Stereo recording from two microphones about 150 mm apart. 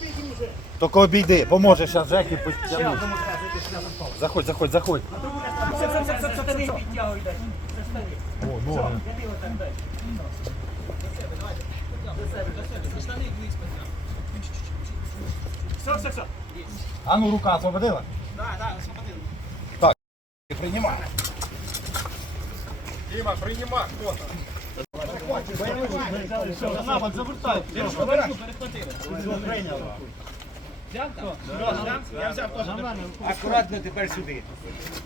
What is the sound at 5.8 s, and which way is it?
Speech, 40° left (ahead or behind).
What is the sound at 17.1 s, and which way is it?
A man's voice, 30° left (ahead or behind).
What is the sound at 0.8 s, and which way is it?
Speech, 20° left (ahead or behind).